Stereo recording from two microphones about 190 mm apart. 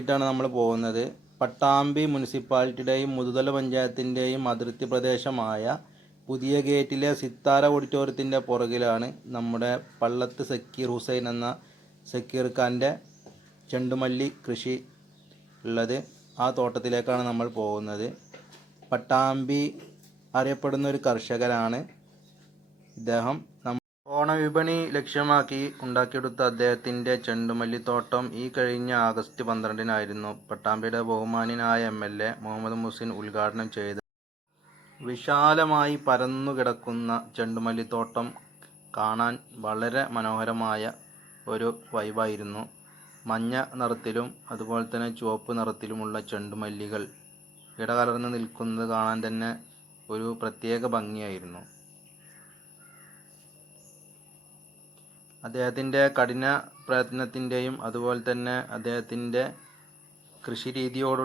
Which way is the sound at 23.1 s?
5° right (ahead or behind).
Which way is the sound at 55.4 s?
Centre (ahead or behind).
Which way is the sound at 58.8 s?
Centre (ahead or behind).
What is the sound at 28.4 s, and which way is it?
A man's voice, 5° right (ahead or behind).